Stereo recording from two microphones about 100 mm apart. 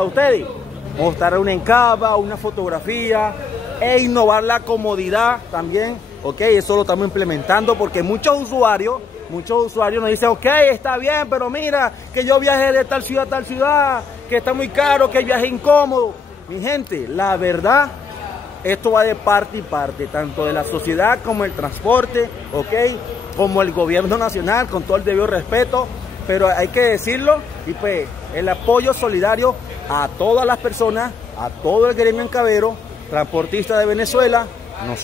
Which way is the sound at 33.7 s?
35° left (ahead or behind).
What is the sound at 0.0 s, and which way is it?
Speech, 20° left (ahead or behind).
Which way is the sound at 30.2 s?
15° left (ahead or behind).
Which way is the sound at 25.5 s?
30° left (ahead or behind).